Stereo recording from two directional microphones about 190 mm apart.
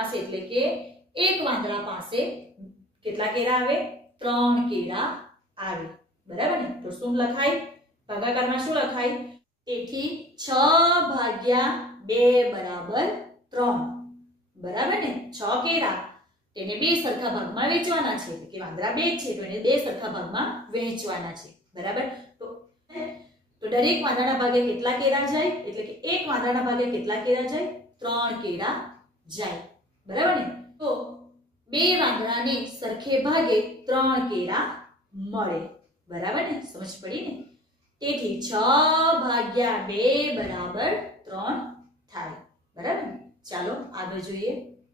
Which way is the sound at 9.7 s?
20° right (ahead or behind).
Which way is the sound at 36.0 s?
20° right (ahead or behind).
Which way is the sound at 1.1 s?
25° right (ahead or behind).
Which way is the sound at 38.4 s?
25° right (ahead or behind).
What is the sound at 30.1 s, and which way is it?
Speech, 25° right (ahead or behind).